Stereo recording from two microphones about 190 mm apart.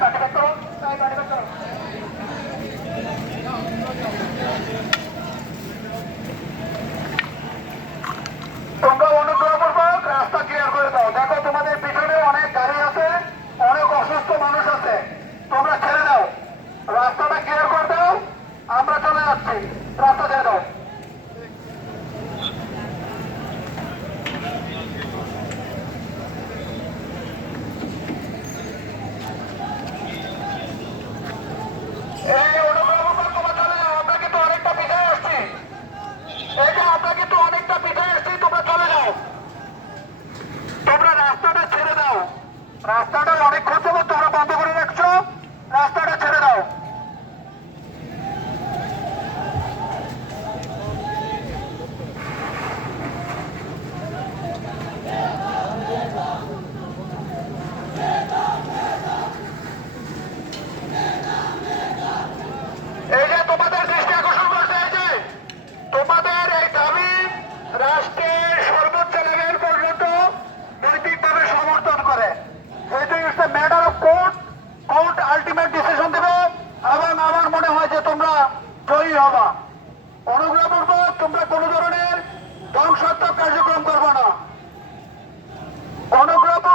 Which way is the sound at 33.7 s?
30° left (ahead or behind).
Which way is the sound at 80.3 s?
30° right (ahead or behind).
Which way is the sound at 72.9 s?
10° left (ahead or behind).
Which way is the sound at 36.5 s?
30° left (ahead or behind).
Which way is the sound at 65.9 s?
25° left (ahead or behind).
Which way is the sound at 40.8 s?
45° left (ahead or behind).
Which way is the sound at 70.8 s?
60° left (ahead or behind).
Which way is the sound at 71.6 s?
40° left (ahead or behind).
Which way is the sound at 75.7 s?
5° right (ahead or behind).